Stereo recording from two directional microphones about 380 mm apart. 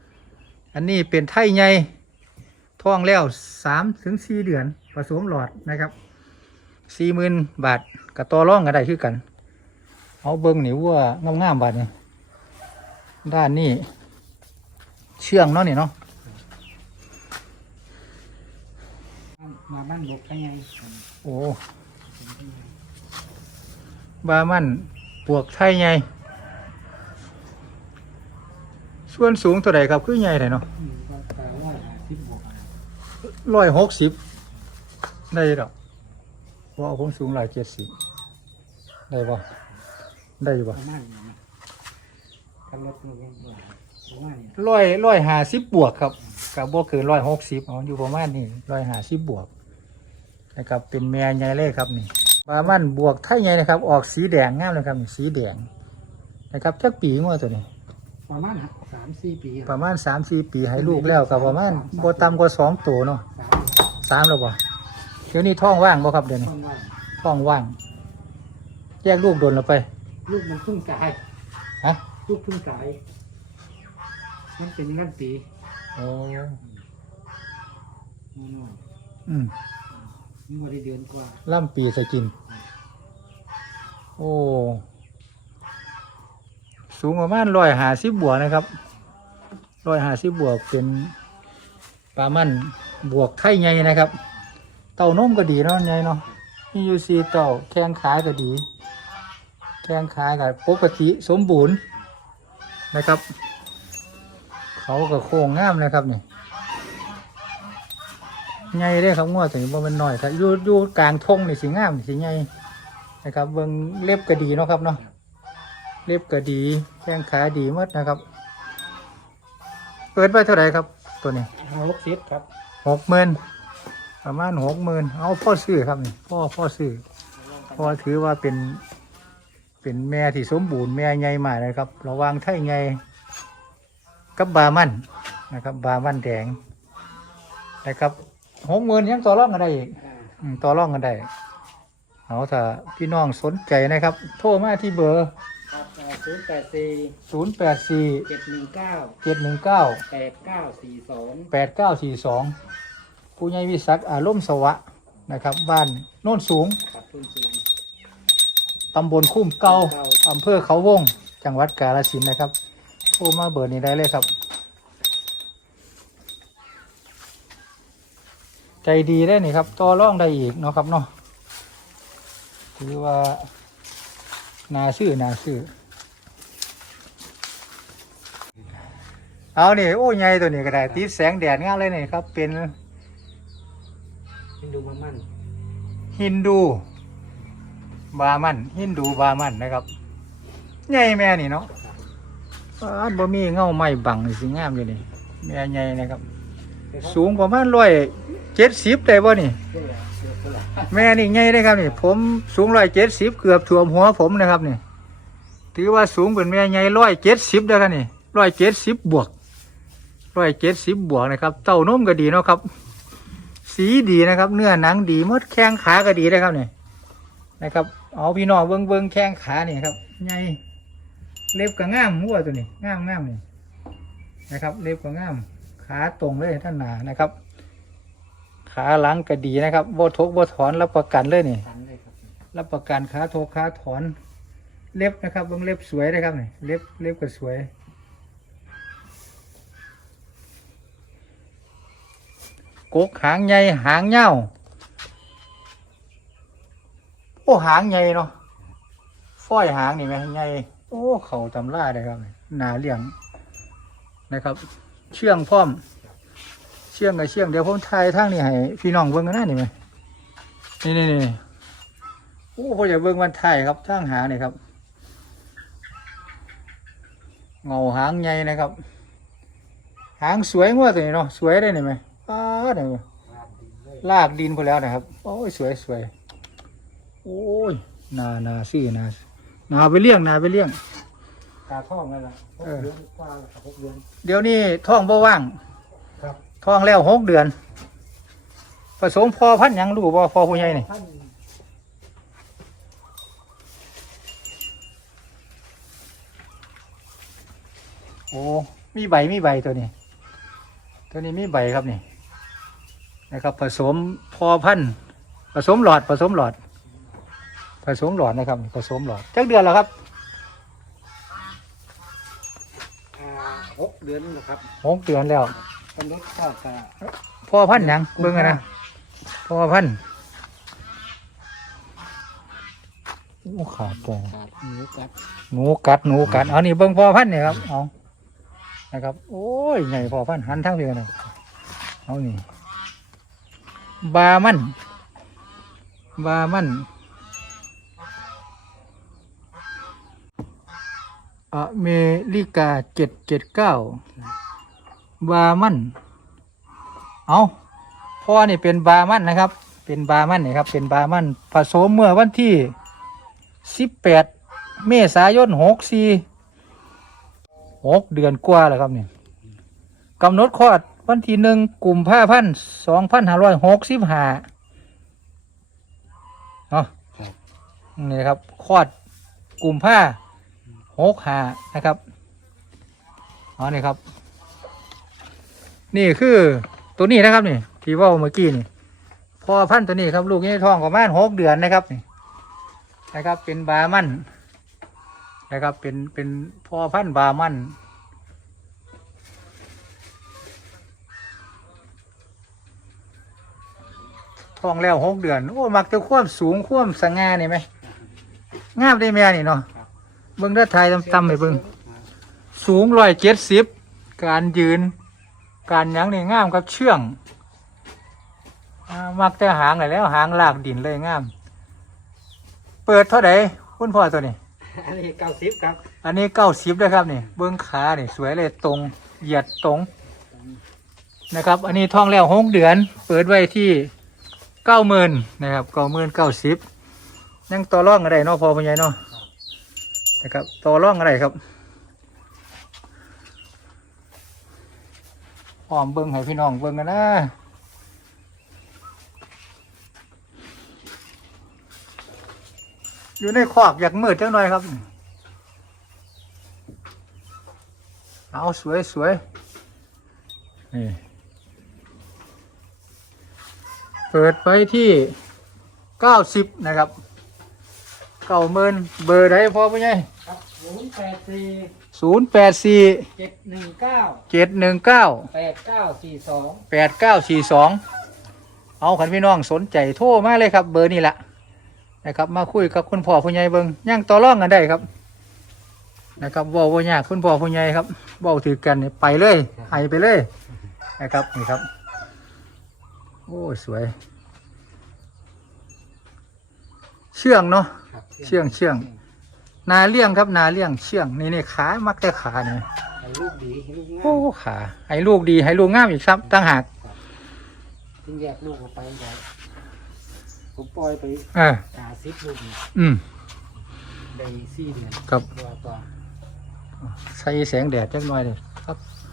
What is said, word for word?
อันนี้เป็นไทยใหญ่ท้องแล้วสามถึงสี่เดือนผสมหลอดนะครับสี่หมื่นบาทกับต่อรองกันได้คือกันเอาเบิ้งหนิวัวงามๆบาทนี่ด้านนี้เชื่องเนาะนี่เนาะมาบ้านบกไทยใหญ่โอ้บามันปวกไทยใหญ่ส่วนสูงเท่าไหร่ครับคือใหญ่เลยเนาะร้อยหกสิบได้หรอว่าผมสูงร้อยเจ็ดสิบได้ป่ะได้อยู่ป่ะร้อยร้อยห้าสิบบวกครับกับโบคือร้อยหกสิบอ๋ออยู่ประมาณนี้ร้อยห้าสิบบวกนะครับเป็นแม่ใหญ่เลยครับนี่บามันบวกไทยใหญ่นะครับออกสีแดงงามเลยครับสีแดงนะครับจักปีมั้งตัวนี้ประมาณสามสี่ปีประมาณสามสี่ปีให้ลูกแล้วกับประมาณโบต่ำกว่าสองตัวเนาะสามแล้วบ่เดี๋ยวนี้ท้องว่างบ่ครับเดี๋ยวนี้ท้องว่างแยกลูกโดนเราไปลูกมันพึ่งกายฮะลูกพึ่งกายมันเป็นงั้นปีโอ้อืมนี่วันเดือนกว่าล่ำปีสกินโอ้สูงประมาณร้อยห้าสิบบวกนะครับร้อยห้าสิบบวกเป็นปลามันบวกไทยใหญ่นะครับเต่านมก็ดีเนาะใหญ่เนาะมีอยู่สี่เต่าแข้งขาก็ดีแข้งขาก็ปกติสมบูรณ์นะครับเขาก็โค้งงามเลยครับนี่ใหญ่ได้ครับงวดถึงว่ามันหน่อยครับอยู่อยู่กลางทงนี่สีงามสีใหญ่นะครับเบิ่งเล็บก็ดีเนาะครับเนาะเล็บก็ดีแข้งขาดีมากนะครับเปิดไปเท่าไหร่ครับตัวนี้หกสิบครับหกหมื่นประมาณหกหมื่นเอาพ่อซื้อครับนี่พ่อพ่อซื้อพ่อถือว่าเป็นเป็นแม่ที่สมบูรณ์แม่ใหญ่มากเลยครับระวังไทยใหญ่กับบามันนะครับบามันแดงนะครับหกหมื่นยังต่อรองกันได้อีกต่อรองกันได้เอาถ้าพี่น้องสนใจนะครับโทรมาที่เบอร์ศูนย์แปดสี่ศูนย์แปดสี่เจ็ดหนึ่งเก้าเจ็ดหนึ่งเก้าแปดเก้าสี่สองแปดเก้าสี่สองผู้ใหญ่วิศักดิ์อารมณ์สวะนะครับบ้านโน่นสูงตำบลคุ้มเก่าอำเภอเขาวงจังหวัดกาฬสินธุ์นะครับโทรมาเบอร์นี้ได้เลยครับใจดีได้นี่ครับต่อรองได้อีกเนาะครับเนาะถือว่านาซื้อนาซื้อเอาเนี่ยโอ้ใหญ่ตัวนี้ก็ได้ติดแสงแดดงามเลยนี่ครับเป็นฮินดูบามันฮินดูบามันฮินดูบามันนะครับใหญ่แม่นี่เนาะอันบ่มีเงาไม้บังสิงามอยู่นี่แม่ใหญ่นะครับสูงประมาณร้อยเจ็ดสิบได้บ่นี่แม่นี่ใหญ่เลยครับนี่ผมสูงร้อยเจ็ดสิบเกือบท่วมหัวผมนะครับนี่ถือว่าสูงเป็นแม่ใหญ่ร้อยเจ็ดสิบได้ครับนี่ร้อยเจ็ดสิบบวกร้อยเจ็ดสิบบวกนะครับเต้านมก็ดีเนาะครับสีดีนะครับเนื้อหนังดีมดแข้งขาก็ดีนะครับนี่นะครับเอาพี่น้องเบิ้งเบิ้งแข้งขานี่ครับใหญ่เล็บก็งามหัวตัวนี้งามงามนี่นะครับเล็บก็งามขาตรงเลยท่านหนานะครับขาหลังก็ดีนะครับโบทกโบถอนรับประกันเลยนี่รับประกันขาโทกขาถอนเล็บนะครับเบิ้งเล็บสวยนะครับนี่เล็บเล็บก็สวยกกหางใหญ่หางเงาโอ้หางใหญ่เนาะฝ้อยหางนี่ไหมใหญ่โอ้เข่าตำล่าเลยครับหนาเลี้ยงนะครับเชื่องพร้อมเชื่องกับเชื่องเดี๋ยวผมถ่ายทางนี้ให้พี่น้องเบิ่งกันนะนี่ไหมนี่นี่นี่โอ้พออย่าเบิ่งวันถ่ายครับทางหางนี่ครับเงาหางใหญ่นะครับ หางสวยงวดตัวนี้เนาะสวยได้ไหมป้าเนี่ยลากดินไปแล้วนะครับโอ้ยสวยสวยโอ้ยนานาซี่นานาไปเลี้ยงนาไปเลี้ยงตาท้องนั่นแหละหกเดือนกว่าหกเดือนเดี๋ยวนี้ท้องบ่ว่างครับท้องแล้วหกเดือนผสมพอพันยังรู้บ่พอผู้ใหญ่นี่โอ้มีใบมีใบตัวนี้ตัวนี้มีใบครับนี่นะครับผสมพอพันผสมหลอดผสมหลอดผสมหลอดนะครับผสมหลอดจักเดือนแล้วครับหกเดือนแล้วครับหกเดือนแล้วตอนนี้ก็พอพันยังเบิ่งกันนะพอพันโอ้ขาดตัวหนูกัดหนูกัดหนูกัดเอานี่เบิ่งพอพันเนี่ยครับเอานะครับโอ้ยใหญ่พอพันหันทั้งเพียงเลยเอานี่บามันบามันอเมริกาเจ็ดเจ็ดเก้าบามันเอาพ่อนี่เป็นบามันนะครับเป็นบามันนี่ครับเป็นบามันผสมเมื่อวันที่สิบแปดเมษายนหกสี่หกเดือนกว่าแล้วครับเนี่ยกำหนดคลอดวันที่หนึ่งกุมภาพันธ์สองพันห้าร้อยหกสิบห้าเนาะนี่ครับคลอดกุมภาหกห้านะครับอ๋อนี่ครับนี่คือตัวนี้นะครับนี่ที่ว่าเมื่อกี้นี่พอพันตัวนี้ครับลูกนี่ท้องประมาณหกเดือนนะครับนี่นะครับเป็นบามันนะครับเป็นเป็นพอพันบามันท้องแล้วหกเดือนโอ้มักจะควบสูงควบสง่านี่ไหมงามได้แม่นี่เนาะเบิ้งด้านไทยต่ำๆไปเบิ้งสูงร้อยเจ็ดสิบการยืนการยั้งนี่งามกับเชื่องมักแต่หางเลยแล้วหางลากดินเลยงามเปิดเท่าไหร่คุณพ่อตัวนี้อันนี้เก้าสิบครับอันนี้เก้าสิบด้วยครับนี่เบิ้งขานี่สวยเลยตรงเหยียดตรงนะครับอันนี้ท้องแล้วหกเดือนเปิดไว้ที่เก้าหมื่นนะครับเก้าหมื่นเก้าสิบยังต่อร่องอะไรเนาะพอเป็นไงเนาะนะครับต่อร่องอะไรครับพร้อมเบิ้งให้พี่น้องเบิ้งกันนะอยู่ในคอกอยากมืดจังหน่อยครับเอาสวยสวยนี่เปิดไปที่เก้าสิบนะครับเก้าหมื่นเบอร์ใดพอเป็นไงศูนย์แปดสี่ศูนย์แปดสี่เจ็ดหนึ่งเก้าเจ็ดหนึ่งเก้าแปดเก้าสี่สองแปดเก้าสี่สองเอาขันพี่น้องสนใจโทรมาเลยครับเบอร์นี่แหละนะครับมาคุยกับคุณพ่อผู้ใหญ่เบิ้งย่างต่อรองกันได้ครับนะครับบอกว่าอยากคุณพ่อผู้ใหญ่ครับบอกถือกันไปเลยให้ไปเลยนะครับนี่ครับโอ้สวยเชื่องเนาะเชื่องเชื่องนาเลี้ยงครับนาเลี้ยงเชื่องนี่นี่ขามักแต่ขาเนี่ยให้ลูกดีให้ลูกงามโอ้ขาให้ลูกดีให้ลูกงามอีกครับตั้งหากถึงแยกลูกออกไปได้ผมปล่อยไปอ่าหาซิปลูกนี่อืมได้สี่เดือนครับใส่แสงแดดจังหน่อยเลยครับ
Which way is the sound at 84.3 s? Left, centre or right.
Centre.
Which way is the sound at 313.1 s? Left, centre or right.
Left.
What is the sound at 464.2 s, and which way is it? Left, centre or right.
Speech, centre.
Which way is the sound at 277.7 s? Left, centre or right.
Centre.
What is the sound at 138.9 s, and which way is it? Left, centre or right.
Speech, centre.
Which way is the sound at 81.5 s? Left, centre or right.
Centre.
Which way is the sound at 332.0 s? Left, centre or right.
Centre.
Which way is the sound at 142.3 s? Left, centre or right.
Centre.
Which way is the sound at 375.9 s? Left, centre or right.
Centre.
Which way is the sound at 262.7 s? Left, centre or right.
Centre.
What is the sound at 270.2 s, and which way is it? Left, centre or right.
Speech, centre.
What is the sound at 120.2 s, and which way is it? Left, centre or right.
Speech, centre.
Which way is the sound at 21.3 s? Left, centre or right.
Centre.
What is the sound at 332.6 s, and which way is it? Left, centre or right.
Goose, centre.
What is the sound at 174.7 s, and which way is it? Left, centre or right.
Speech, centre.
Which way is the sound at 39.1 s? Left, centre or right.
Centre.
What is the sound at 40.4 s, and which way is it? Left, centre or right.
Speech, centre.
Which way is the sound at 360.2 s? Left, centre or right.
Centre.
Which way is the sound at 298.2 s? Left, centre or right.
Centre.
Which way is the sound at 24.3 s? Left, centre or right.
Centre.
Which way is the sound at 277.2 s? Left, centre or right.
Left.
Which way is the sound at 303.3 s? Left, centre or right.
Centre.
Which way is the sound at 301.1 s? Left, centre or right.
Centre.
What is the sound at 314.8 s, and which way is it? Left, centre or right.
Speech, centre.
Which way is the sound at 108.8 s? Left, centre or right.
Centre.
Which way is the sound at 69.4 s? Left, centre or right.
Centre.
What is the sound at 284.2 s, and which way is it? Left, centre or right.
Speech, centre.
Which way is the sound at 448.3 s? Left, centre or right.
Centre.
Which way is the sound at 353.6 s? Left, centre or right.
Centre.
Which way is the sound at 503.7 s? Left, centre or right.
Centre.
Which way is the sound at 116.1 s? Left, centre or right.
Centre.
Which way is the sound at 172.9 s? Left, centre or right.
Centre.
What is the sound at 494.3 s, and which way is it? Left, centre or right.
Speech, centre.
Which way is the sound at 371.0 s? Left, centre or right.
Centre.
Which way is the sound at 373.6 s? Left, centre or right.
Centre.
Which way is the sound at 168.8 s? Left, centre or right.
Centre.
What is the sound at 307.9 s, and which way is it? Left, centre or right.
Speech, centre.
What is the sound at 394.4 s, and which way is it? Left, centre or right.
Speech, centre.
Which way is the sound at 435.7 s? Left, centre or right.
Centre.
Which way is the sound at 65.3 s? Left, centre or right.
Centre.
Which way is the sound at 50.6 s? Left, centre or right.
Centre.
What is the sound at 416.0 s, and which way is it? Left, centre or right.
Speech, centre.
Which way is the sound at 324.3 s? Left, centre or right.
Centre.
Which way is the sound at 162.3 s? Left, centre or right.
Centre.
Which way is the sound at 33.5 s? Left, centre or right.
Centre.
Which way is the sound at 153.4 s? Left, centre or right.
Centre.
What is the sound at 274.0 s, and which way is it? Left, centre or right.
Speech, centre.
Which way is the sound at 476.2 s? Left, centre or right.
Centre.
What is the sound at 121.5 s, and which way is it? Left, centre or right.
Speech, centre.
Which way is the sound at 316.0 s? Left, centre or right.
Left.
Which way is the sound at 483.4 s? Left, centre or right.
Centre.